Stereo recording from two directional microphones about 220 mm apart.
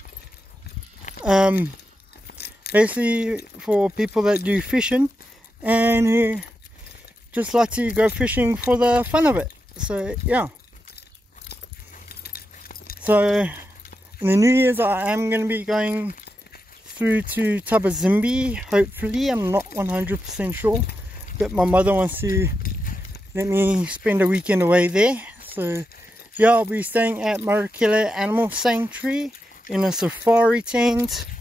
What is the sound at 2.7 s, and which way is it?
Speech, 5° right (ahead or behind).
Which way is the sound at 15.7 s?
5° right (ahead or behind).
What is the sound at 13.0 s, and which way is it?
Speech, 5° right (ahead or behind).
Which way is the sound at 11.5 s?
45° left (ahead or behind).